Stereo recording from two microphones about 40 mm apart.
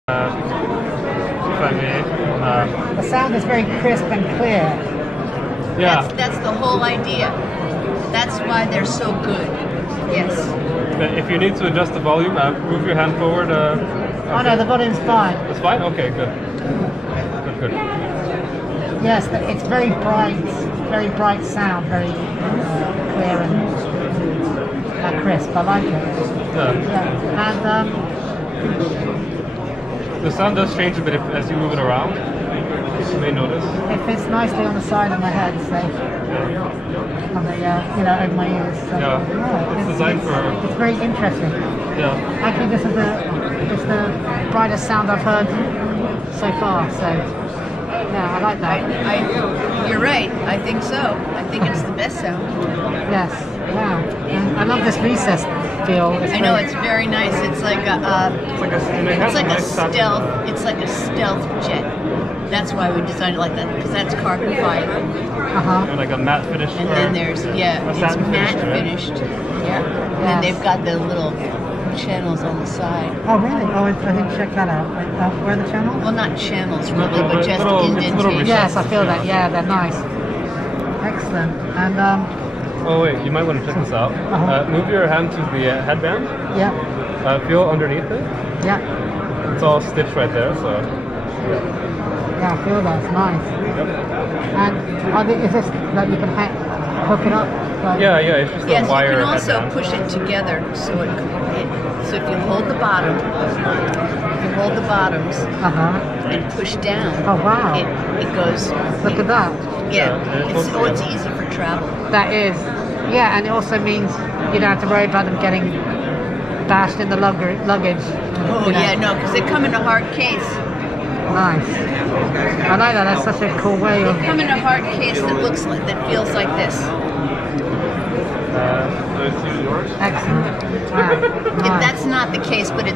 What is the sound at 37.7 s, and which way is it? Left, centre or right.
Speech, right.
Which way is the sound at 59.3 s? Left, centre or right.
Centre.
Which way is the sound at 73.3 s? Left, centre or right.
Centre.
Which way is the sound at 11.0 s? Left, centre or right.
Centre.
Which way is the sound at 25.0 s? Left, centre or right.
Centre.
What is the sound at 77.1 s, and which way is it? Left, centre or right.
Speech, centre.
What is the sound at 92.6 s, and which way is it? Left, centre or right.
Speech, right.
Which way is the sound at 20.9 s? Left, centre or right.
Centre.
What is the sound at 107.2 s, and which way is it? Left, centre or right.
Speech, right.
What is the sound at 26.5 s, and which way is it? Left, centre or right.
Speech, centre.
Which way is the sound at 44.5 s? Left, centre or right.
Centre.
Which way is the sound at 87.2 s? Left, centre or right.
Right.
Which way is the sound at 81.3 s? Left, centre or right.
Right.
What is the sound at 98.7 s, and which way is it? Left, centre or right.
Speech, centre.